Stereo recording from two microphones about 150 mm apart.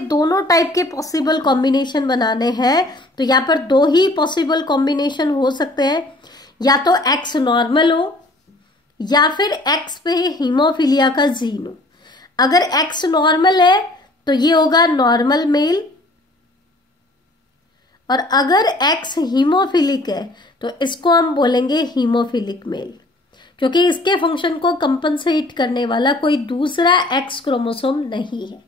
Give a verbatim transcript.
दोनों टाइप के possible combination बनाने हैं तो यहाँ पर दो ही पॉसिबल कॉम्बिनेशन हो सकते हैं, या तो एक्स नॉर्मल हो या फिर एक्स पे हीमोफीलिया का जीन हो। अगर एक्स नॉर्मल है तो ये होगा नॉर्मल मेल, और अगर एक्स हीमोफिलिक है तो इसको हम बोलेंगे हीमोफिलिक मेल, क्योंकि इसके फंक्शन को कंपनसेट करने वाला कोई दूसरा एक्स क्रोमोसोम नहीं है।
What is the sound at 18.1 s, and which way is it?
Speech, 25° left (ahead or behind).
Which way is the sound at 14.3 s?
30° left (ahead or behind).